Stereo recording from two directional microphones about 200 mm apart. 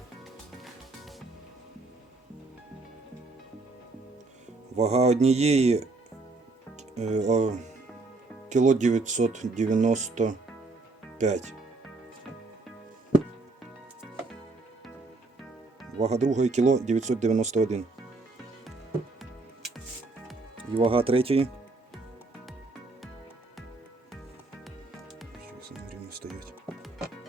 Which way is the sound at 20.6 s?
25° right (ahead or behind).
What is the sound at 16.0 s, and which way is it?
Speech, 35° right (ahead or behind).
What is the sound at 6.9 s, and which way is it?
Speech, 35° right (ahead or behind).